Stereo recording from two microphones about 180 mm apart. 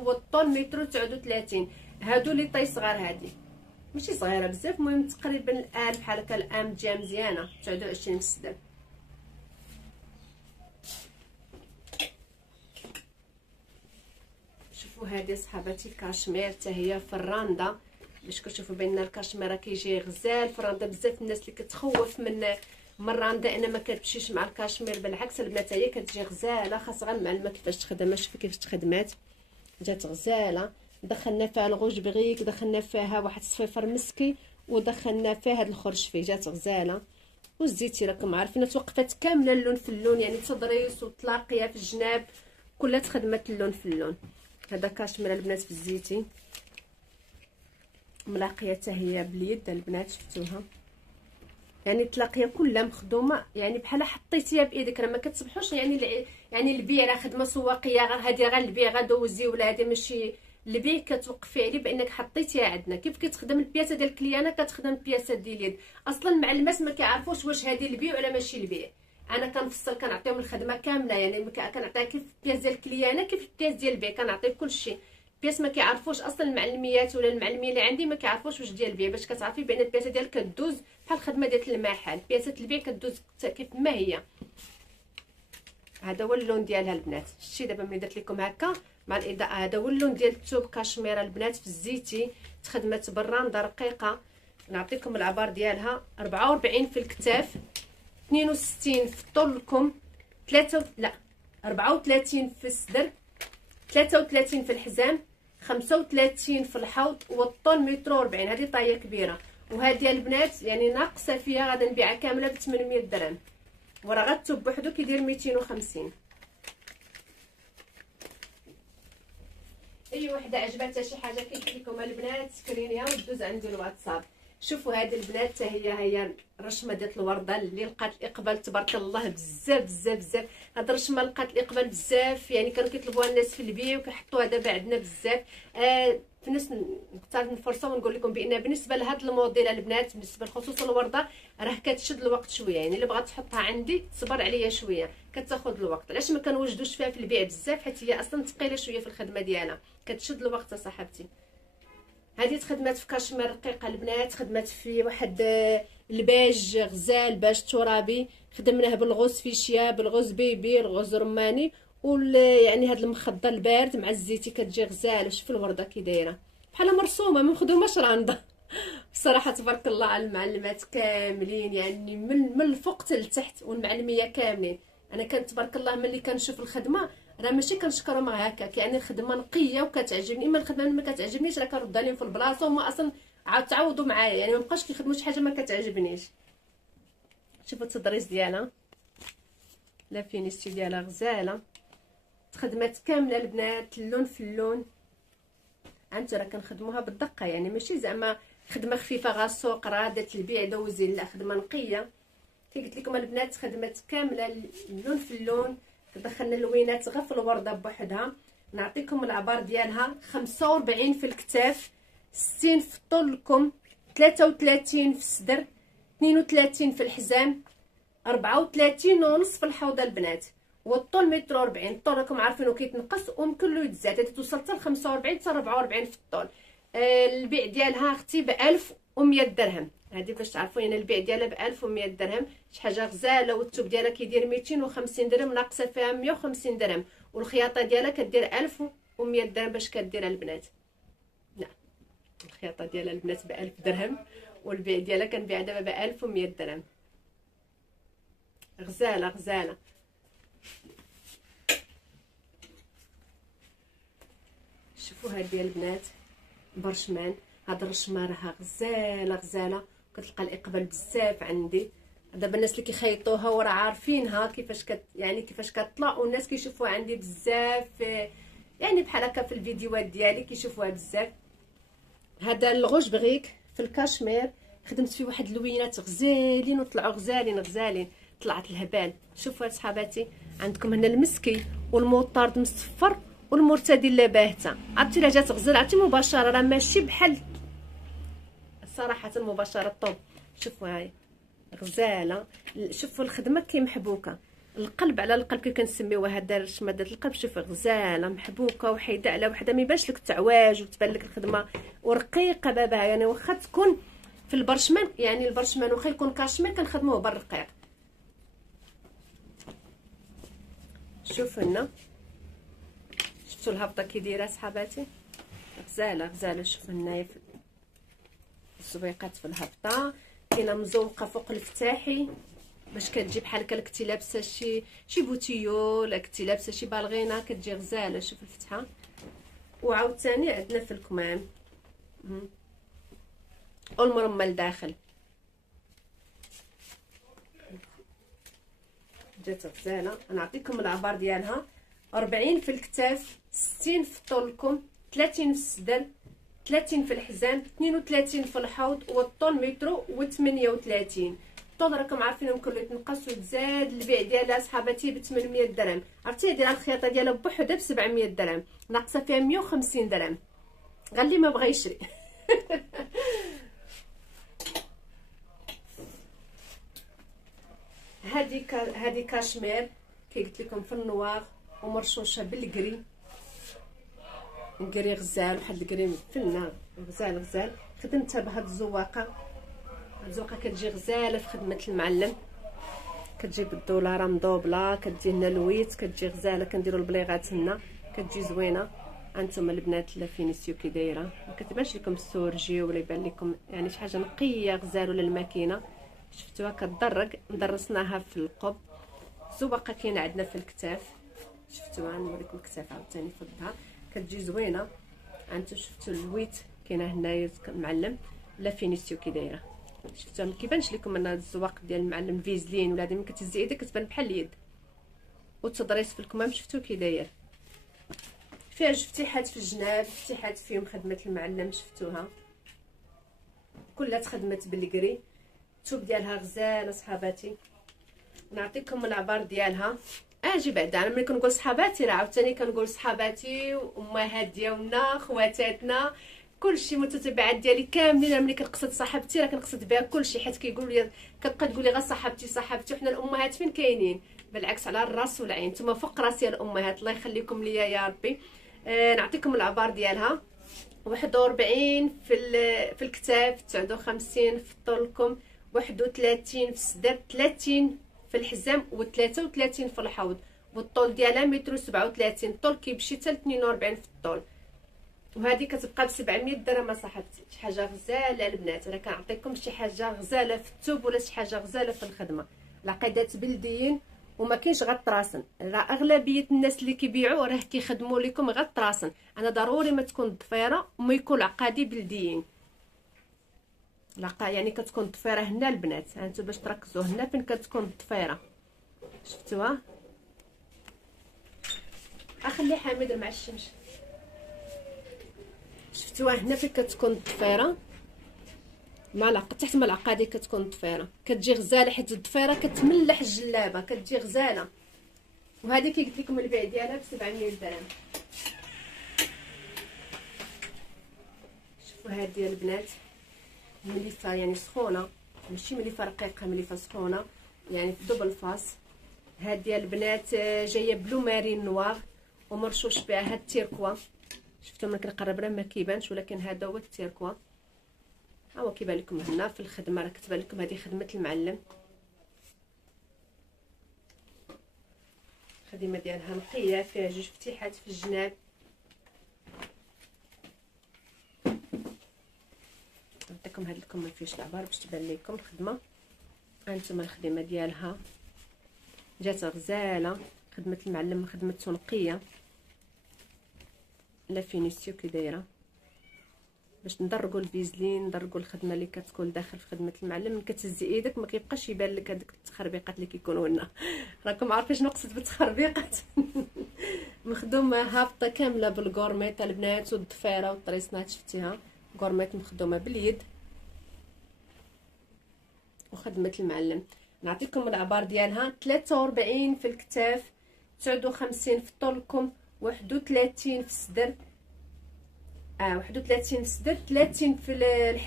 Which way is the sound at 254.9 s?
15° left (ahead or behind).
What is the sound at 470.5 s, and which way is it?
Speech, 5° right (ahead or behind).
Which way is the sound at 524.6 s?
Centre (ahead or behind).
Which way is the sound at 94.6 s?
Centre (ahead or behind).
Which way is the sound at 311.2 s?
10° left (ahead or behind).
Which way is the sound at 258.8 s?
15° left (ahead or behind).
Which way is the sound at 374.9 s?
15° left (ahead or behind).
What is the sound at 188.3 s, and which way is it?
Speech, 10° left (ahead or behind).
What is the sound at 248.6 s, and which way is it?
Speech, 5° right (ahead or behind).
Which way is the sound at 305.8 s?
15° left (ahead or behind).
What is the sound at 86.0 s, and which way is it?
A woman's voice, 5° right (ahead or behind).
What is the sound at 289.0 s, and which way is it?
A woman's voice, centre (ahead or behind).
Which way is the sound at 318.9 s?
10° left (ahead or behind).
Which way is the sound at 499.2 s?
30° left (ahead or behind).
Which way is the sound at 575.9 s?
25° left (ahead or behind).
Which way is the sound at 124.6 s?
20° left (ahead or behind).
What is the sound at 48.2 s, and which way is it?
Speech, 10° left (ahead or behind).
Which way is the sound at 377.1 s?
15° left (ahead or behind).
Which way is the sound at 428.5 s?
Centre (ahead or behind).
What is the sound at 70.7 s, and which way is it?
A woman's voice, 15° left (ahead or behind).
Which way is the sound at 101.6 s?
15° left (ahead or behind).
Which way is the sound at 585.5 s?
10° left (ahead or behind).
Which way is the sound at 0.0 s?
10° left (ahead or behind).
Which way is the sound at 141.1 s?
Centre (ahead or behind).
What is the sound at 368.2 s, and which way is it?
A woman's voice, 10° left (ahead or behind).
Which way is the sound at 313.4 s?
10° left (ahead or behind).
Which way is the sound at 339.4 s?
10° left (ahead or behind).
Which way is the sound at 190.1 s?
5° left (ahead or behind).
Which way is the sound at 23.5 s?
5° left (ahead or behind).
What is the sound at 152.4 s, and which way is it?
A woman's voice, centre (ahead or behind).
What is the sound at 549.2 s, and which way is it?
Speech, 10° left (ahead or behind).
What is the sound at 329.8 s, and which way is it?
A woman's voice, 10° left (ahead or behind).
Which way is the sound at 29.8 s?
30° left (ahead or behind).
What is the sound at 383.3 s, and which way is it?
Speech, 15° right (ahead or behind).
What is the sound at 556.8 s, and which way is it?
Speech, 10° left (ahead or behind).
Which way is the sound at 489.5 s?
5° left (ahead or behind).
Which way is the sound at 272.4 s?
25° left (ahead or behind).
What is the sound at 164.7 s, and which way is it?
Speech, 30° left (ahead or behind).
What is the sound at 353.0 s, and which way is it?
A woman's voice, 10° left (ahead or behind).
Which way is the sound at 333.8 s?
10° left (ahead or behind).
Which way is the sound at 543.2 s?
Centre (ahead or behind).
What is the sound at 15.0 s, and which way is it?
A woman's voice, 10° left (ahead or behind).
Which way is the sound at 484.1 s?
10° left (ahead or behind).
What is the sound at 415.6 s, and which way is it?
Speech, 5° left (ahead or behind).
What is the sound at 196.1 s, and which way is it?
Speech, 15° left (ahead or behind).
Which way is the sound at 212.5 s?
15° left (ahead or behind).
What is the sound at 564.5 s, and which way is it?
Speech, 5° left (ahead or behind).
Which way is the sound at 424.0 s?
10° left (ahead or behind).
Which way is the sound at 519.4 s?
5° left (ahead or behind).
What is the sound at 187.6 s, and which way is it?
Speech, 10° left (ahead or behind).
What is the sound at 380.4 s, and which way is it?
Speech, 10° left (ahead or behind).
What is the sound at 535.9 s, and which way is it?
Speech, centre (ahead or behind).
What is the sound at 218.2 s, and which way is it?
A woman's voice, 10° left (ahead or behind).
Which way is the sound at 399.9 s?
5° left (ahead or behind).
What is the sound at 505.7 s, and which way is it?
A woman's voice, 20° left (ahead or behind).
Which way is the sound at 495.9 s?
15° left (ahead or behind).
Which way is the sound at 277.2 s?
Centre (ahead or behind).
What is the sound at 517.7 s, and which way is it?
Speech, 20° left (ahead or behind).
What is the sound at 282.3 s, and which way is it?
A woman's voice, 5° right (ahead or behind).